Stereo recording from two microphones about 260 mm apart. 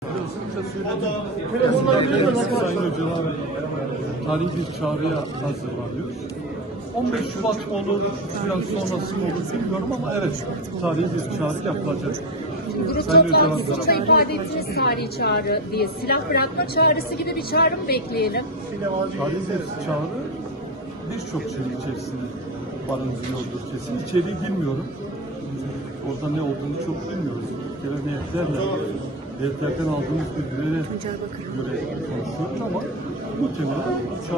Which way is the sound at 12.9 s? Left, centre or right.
Left.